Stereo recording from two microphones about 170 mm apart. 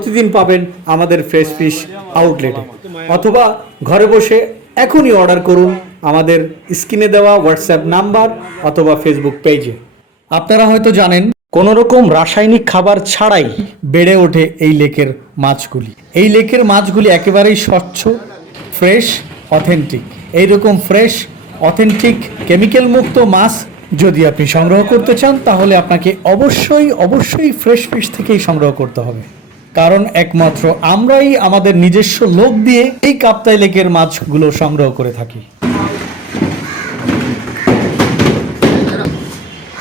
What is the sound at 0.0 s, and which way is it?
Speech, 30° right (ahead or behind).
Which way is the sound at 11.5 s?
40° right (ahead or behind).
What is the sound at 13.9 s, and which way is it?
A man's voice, 50° right (ahead or behind).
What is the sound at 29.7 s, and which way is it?
A man's voice, 55° right (ahead or behind).